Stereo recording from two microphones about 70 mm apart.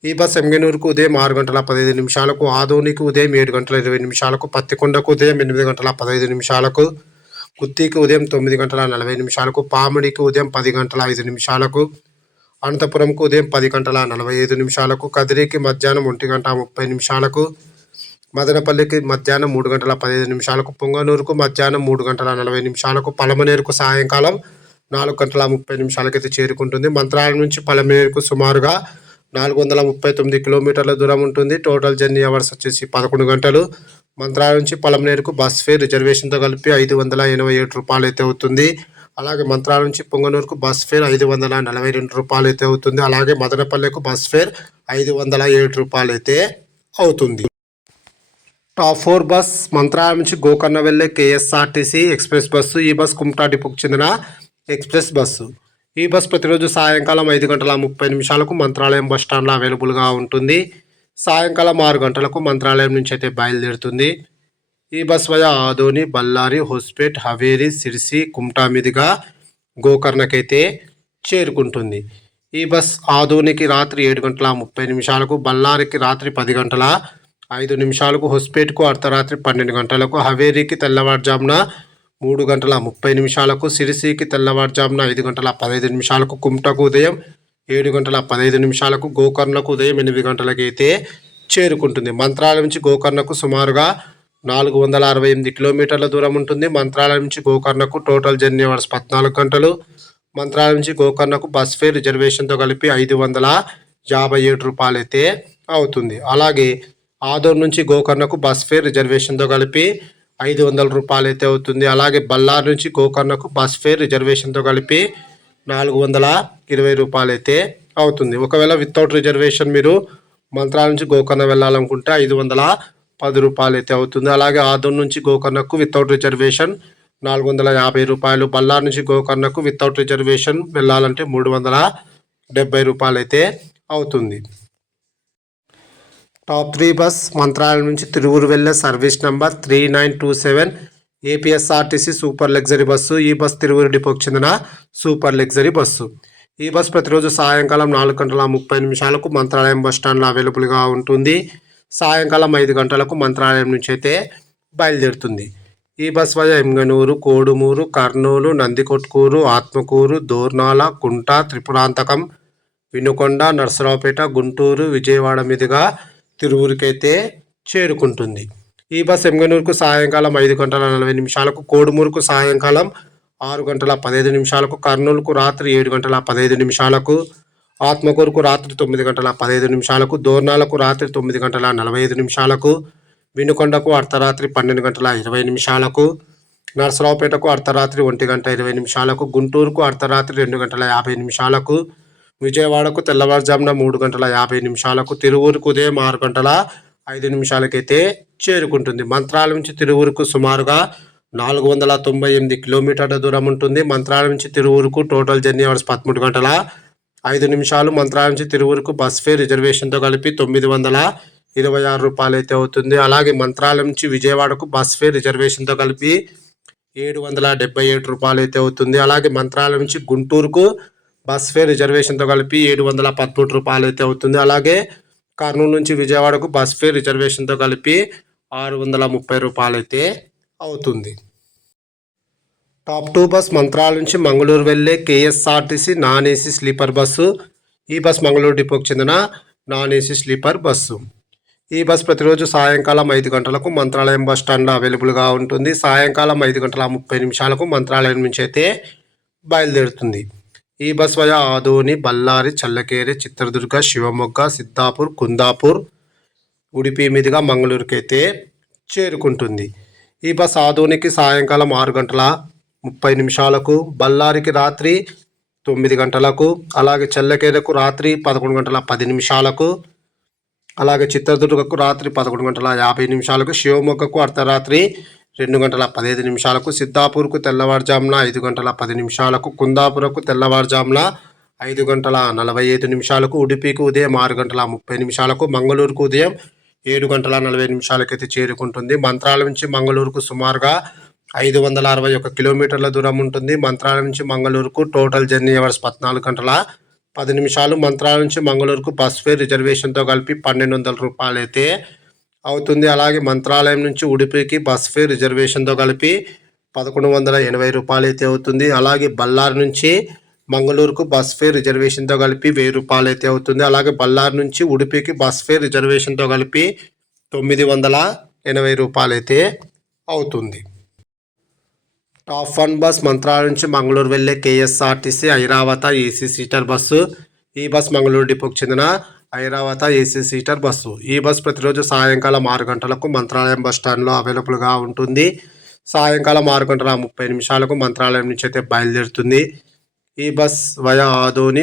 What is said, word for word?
ఈ బస్ ఎమ్గనూరుకు ఉదయం ఆరు గంటల పదహైదు నిమిషాలకు, ఆదోనికి ఉదయం ఏడు గంటల ఇరవై నిమిషాలకు, పత్తికొండకు ఉదయం ఎనిమిది గంటల పదహైదు నిమిషాలకు, గుత్తికి ఉదయం తొమ్మిది గంటల నలభై నిమిషాలకు, పామిడికి ఉదయం పది గంటల ఐదు నిమిషాలకు, అనంతపురంకు ఉదయం పది గంటల నలభై ఐదు నిమిషాలకు, కదిరికి మధ్యాహ్నం ఒంటి గంట ముప్పై నిమిషాలకు, మదనపల్లికి మధ్యాహ్నం మూడు గంటల పదిహేను నిమిషాలకు, పొంగనూరుకు మధ్యాహ్నం మూడు గంటల నలభై నిమిషాలకు, పలమనేరుకు సాయంకాలం నాలుగు గంటల ముప్పై నిమిషాలకి అయితే చేరుకుంటుంది. మంత్రాలయం నుంచి పలమనేరుకు సుమారుగా నాలుగు వందల ముప్పై తొమ్మిది కిలోమీటర్ల దూరం ఉంటుంది. టోటల్ జర్నీ అవర్స్ వచ్చేసి పదకొండు గంటలు. మంత్రాలయం నుంచి పలమనేరుకు బస్ ఫేర్ రిజర్వేషన్తో కలిపి ఐదు వందల ఎనభై ఏడు రూపాయలు అయితే అవుతుంది. అలాగే మంత్రాలయం నుంచి పొంగనూరుకు బస్ ఫేర్ ఐదు వందల నలభై రెండు రూపాయలు అయితే అవుతుంది. అలాగే మదనపల్లెకు బస్ ఫేర్ ఐదు వందల ఏడు రూపాయలు అయితే అవుతుంది. టాప్ ఫోర్ బస్ మంత్రాలయం నుంచి గోకర్ణ వెళ్ళే కేఎస్ఆర్టీసీ ఎక్స్ప్రెస్ బస్సు. ఈ బస్ కుమ్టా డిపోకు చెందిన ఎక్స్ప్రెస్ బస్సు. ఈ బస్ ప్రతిరోజు సాయంకాలం ఐదు గంటల ముప్పై నిమిషాలకు మంత్రాలయం బస్ స్టాండ్లో అవైలబుల్గా ఉంటుంది. సాయంకాలం ఆరు గంటలకు మంత్రాలయం నుంచి అయితే బయలుదేరుతుంది. ఈ బస్ వయా ఆదోని, బళ్ళారి, హోస్పేట్, హవేరి, సిరిసి, కుమ్టా మీదుగా గోకర్ణకైతే చేరుకుంటుంది. ఈ బస్ ఆదోనికి రాత్రి ఏడు గంటల ముప్పై నిమిషాలకు, బళ్ళారికి రాత్రి పది గంటల ఐదు నిమిషాలకు, హోస్పేట్కు అర్ధరాత్రి పన్నెండు గంటలకు, హవేరికి తెల్లవారుజామున మూడు గంటల ముప్పై నిమిషాలకు, సిరిసికి తెల్లవారుజామున ఐదు గంటల పదహైదు నిమిషాలకు, కుమ్టకు ఉదయం ఏడు గంటల పదహైదు నిమిషాలకు, గోకర్ణకు ఉదయం ఎనిమిది గంటలకి అయితే చేరుకుంటుంది. మంత్రాలయం నుంచి గోకర్ణకు సుమారుగా నాలుగు వందల అరవై ఎనిమిది కిలోమీటర్ల దూరం ఉంటుంది. మంత్రాలయం నుంచి గోకర్ణకు టోటల్ జర్నీ అవర్స్ పద్నాలుగు గంటలు. మంత్రాలయం నుంచి గోకర్ణకు బస్ ఫేర్ రిజర్వేషన్తో కలిపి ఐదు వందల యాభై ఏడు రూపాయలు అయితే అవుతుంది. అలాగే ఆదోర్ నుంచి గోకర్ణకు బస్ ఫేర్ రిజర్వేషన్తో కలిపి ఐదు వందల రూపాయలు అయితే అవుతుంది. అలాగే బళ్ళారి నుంచి గోకర్ణకు బస్ ఫేర్ రిజర్వేషన్తో కలిపి నాలుగు వందల ఇరవై రూపాయలు అయితే అవుతుంది. ఒకవేళ వితౌట్ రిజర్వేషన్ మీరు మంత్రాలయం నుంచి గోకర్ణ వెళ్ళాలనుకుంటే ఐదు వందల పది రూపాయలు అయితే అవుతుంది. అలాగే ఆదోర్ నుంచి గోకర్ణకు వితౌట్ రిజర్వేషన్ నాలుగు వందల యాభై రూపాయలు. బళ్ళారి నుంచి గోకర్ణకు వితౌట్ రిజర్వేషన్ వెళ్ళాలంటే మూడు వందల డెబ్బై రూపాయలు అయితే అవుతుంది. టాప్ త్రీ బస్ మంత్రాలయం నుంచి తిరువురు వెళ్ళే service number three nine two seven APSRTC super luxury bus. ఈ బస్ తిరువురు డిపోకు చెందిన సూపర్ లగ్జరీ బస్సు. ఈ బస్ ప్రతిరోజు సాయంకాలం నాలుగు గంటల ముప్పై నిమిషాలకు మంత్రాలయం బస్ స్టాండ్లో అవైలబుల్గా ఉంటుంది. సాయంకాలం ఐదు గంటలకు మంత్రాలయం నుంచి అయితే బయలుదేరుతుంది. ఈ బస్ వల్ల ఎమ్గనూరు, కోడుమూరు, కర్నూలు, నందికొట్కూరు, ఆత్మకూరు, దోర్నాల, కుంట, త్రిపురాంతకం, వినుకొండ, నర్సరావుపేట, గుంటూరు, విజయవాడ మీదుగా తిరువురికైతే చేరుకుంటుంది. ఈ బస్ ఎమ్గనూరుకు సాయంకాలం ఐదు గంటల నలభై నిమిషాలకు, కోడుమూరుకు సాయంకాలం ఆరు గంటల పదహైదు నిమిషాలకు, కర్నూలుకు రాత్రి ఏడు గంటల పదహైదు నిమిషాలకు, ఆత్మకూరుకు రాత్రి తొమ్మిది గంటల పదహైదు నిమిషాలకు, దోర్నాలకు రాత్రి తొమ్మిది గంటల నలభై ఐదు నిమిషాలకు, వినుకొండకు అర్ధరాత్రి పన్నెండు గంటల ఇరవై నిమిషాలకు, నరసరావుపేటకు అర్ధరాత్రి ఒంటి గంట ఇరవై నిమిషాలకు, గుంటూరుకు అర్ధరాత్రి రెండు గంటల యాభై నిమిషాలకు, విజయవాడకు తెల్లవారుజామున మూడు గంటల యాభై నిమిషాలకు, తిరువూరుకు ఉదయం ఆరు గంటల ఐదు నిమిషాలకైతే చేరుకుంటుంది. మంత్రాల నుంచి తిరువూరుకు సుమారుగా నాలుగు వందల తొంభై ఎనిమిది కిలోమీటర్ల దూరం ఉంటుంది. మంత్రాల నుంచి తిరువూరుకు టోటల్ జర్నీ అవర్స్ పదమూడు గంటల ఐదు నిమిషాలు. మంత్రాల నుంచి తిరువూరుకు బస్ ఫేర్ రిజర్వేషన్తో కలిపి తొమ్మిది వందల ఇరవై ఆరు రూపాయలు అయితే అవుతుంది. అలాగే మంత్రాల నుంచి విజయవాడకు బస్ ఫేర్ రిజర్వేషన్తో కలిపి ఏడు వందల డెబ్బై ఏడు రూపాయలు అయితే అవుతుంది. అలాగే మంత్రాల నుంచి గుంటూరుకు బస్ ఫేర్ రిజర్వేషన్తో కలిపి ఏడు వందల పదమూడు రూపాయలు అయితే అవుతుంది. అలాగే కర్నూలు నుంచి విజయవాడకు బస్ ఫేర్ రిజర్వేషన్తో కలిపి ఆరు వందల ముప్పై రూపాయలు అయితే అవుతుంది. టాప్ టూ బస్ మంత్రాల నుంచి మంగళూరు వెళ్ళే KSRTC non AC sleeper bus. ఈ బస్ మంగళూరు డిపోకు చెందిన నాన్ ఏసీ స్లీపర్ బస్సు. ఈ బస్ ప్రతిరోజు సాయంకాలం ఐదు గంటలకు మంత్రాలయం బస్ స్టాండ్లో అవైలబుల్గా ఉంటుంది. సాయంకాలం ఐదు గంటల ముప్పై నిమిషాలకు మంత్రాలయం నుంచి అయితే బయలుదేరుతుంది. ఈ బస్ వయా ఆదోని, బళ్ళారి, చల్లకేరి, చిత్రదుర్గ, శివమొగ్గ, సిద్ధాపూర్, కుందాపూర్, ఉడిపి మీదుగా మంగళూరుకి అయితే చేరుకుంటుంది. ఈ బస్ ఆదోనికి సాయంకాలం ఆరు గంటల ముప్పై నిమిషాలకు, బళ్ళారికి రాత్రి తొమ్మిది గంటలకు, అలాగే చల్లకేరకు రాత్రి పదకొండు గంటల పది నిమిషాలకు, అలాగే చిత్రదుర్గకు రాత్రి పదకొండు గంటల యాభై నిమిషాలకు, శివమొగ్గకు అర్ధరాత్రి రెండు గంటల పదిహేను నిమిషాలకు, సిద్ధాపూర్కు తెల్లవారుజామున ఐదు గంటల పది నిమిషాలకు, కుందాపురకు తెల్లవారుజామున ఐదు గంటల నలభై ఐదు నిమిషాలకు, ఉడిపికి ఉదయం ఆరు గంటల ముప్పై నిమిషాలకు, మంగళూరుకు ఉదయం ఏడు గంటల నలభై నిమిషాలకైతే చేరుకుంటుంది. మంత్రాల నుంచి మంగళూరుకు సుమారుగా ఐదు వందల అరవై ఒక కిలోమీటర్ల దూరం ఉంటుంది. మంత్రాల నుంచి మంగళూరుకు టోటల్ జర్నీ అవర్స్ పద్నాలుగు గంటల పది నిమిషాలు. మంత్రాల నుంచి మంగళూరుకు బస్ ఫేర్ రిజర్వేషన్తో కలిపి పన్నెండు వందల రూపాయలు అయితే అవుతుంది. అలాగే మంత్రాలయం నుంచి ఉడిపికి బస్ ఫేర్ రిజర్వేషన్తో కలిపి పదకొండు వందల ఎనభై రూపాయలు అయితే అవుతుంది. అలాగే బళ్ళారి నుంచి మంగళూరుకు బస్ ఫేర్ రిజర్వేషన్తో కలిపి వెయ్యి రూపాయలు అయితే అవుతుంది. అలాగే బళ్ళారి నుంచి ఉడిపికి బస్ ఫేర్ రిజర్వేషన్తో కలిపి తొమ్మిది వందల ఎనభై రూపాయలు అయితే అవుతుంది. టాప్ వన్ బస్ మంత్రాల నుంచి మంగళూరు వెళ్ళే KSRTC Airavata AC seater bus. ఈ బస్ మంగళూరు డిపోకు చెందిన ఐరావత ఏసీ సీటర్ బస్సు. ఈ బస్ ప్రతిరోజు సాయంకాలం ఆరు గంటలకు మంత్రాలయం బస్ స్టాండ్లో అవైలబుల్గా ఉంటుంది. సాయంకాలం ఆరు గంటల ముప్పై నిమిషాలకు మంత్రాలయం నుంచి అయితే బయలుదేరుతుంది. ఈ బస్ వయా ఆదోని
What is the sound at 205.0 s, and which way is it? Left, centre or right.
Speech, left.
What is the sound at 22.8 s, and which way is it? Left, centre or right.
Speech, left.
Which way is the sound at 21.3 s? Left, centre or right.
Centre.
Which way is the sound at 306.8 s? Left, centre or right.
Left.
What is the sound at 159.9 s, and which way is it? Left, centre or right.
Speech, centre.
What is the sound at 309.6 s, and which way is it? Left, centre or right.
Speech, left.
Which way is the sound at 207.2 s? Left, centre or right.
Left.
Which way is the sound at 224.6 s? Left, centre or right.
Left.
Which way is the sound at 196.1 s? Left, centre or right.
Left.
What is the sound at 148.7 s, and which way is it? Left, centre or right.
Speech, left.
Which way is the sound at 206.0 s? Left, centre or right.
Left.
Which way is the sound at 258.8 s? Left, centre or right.
Left.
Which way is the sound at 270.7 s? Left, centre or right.
Left.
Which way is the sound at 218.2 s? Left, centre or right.
Left.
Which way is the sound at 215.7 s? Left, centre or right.
Left.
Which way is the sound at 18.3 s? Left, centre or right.
Left.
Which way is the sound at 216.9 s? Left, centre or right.
Left.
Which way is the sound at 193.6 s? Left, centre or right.
Left.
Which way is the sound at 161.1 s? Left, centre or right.
Centre.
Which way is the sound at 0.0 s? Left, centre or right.
Left.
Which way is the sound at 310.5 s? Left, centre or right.
Left.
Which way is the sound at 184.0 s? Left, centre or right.
Left.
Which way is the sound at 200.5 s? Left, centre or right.
Left.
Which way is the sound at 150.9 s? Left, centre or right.
Left.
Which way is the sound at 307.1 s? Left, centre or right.
Left.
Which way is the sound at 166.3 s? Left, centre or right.
Left.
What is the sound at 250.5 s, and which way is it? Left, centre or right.
Speech, left.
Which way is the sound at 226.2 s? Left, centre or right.
Left.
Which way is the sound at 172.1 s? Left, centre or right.
Left.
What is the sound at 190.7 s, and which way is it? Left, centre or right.
Speech, left.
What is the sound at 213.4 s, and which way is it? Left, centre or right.
Speech, left.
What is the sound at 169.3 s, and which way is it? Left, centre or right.
Speech, centre.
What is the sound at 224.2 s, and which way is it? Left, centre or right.
Speech, left.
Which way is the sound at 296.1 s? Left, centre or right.
Left.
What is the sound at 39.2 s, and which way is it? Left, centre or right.
Speech, left.